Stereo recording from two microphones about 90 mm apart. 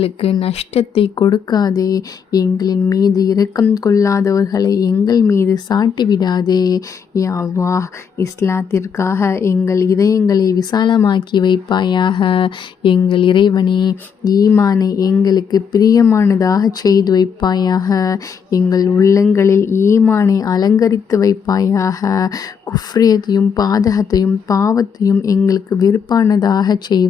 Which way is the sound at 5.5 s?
45° left (ahead or behind).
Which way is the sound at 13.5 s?
55° left (ahead or behind).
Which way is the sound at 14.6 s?
40° left (ahead or behind).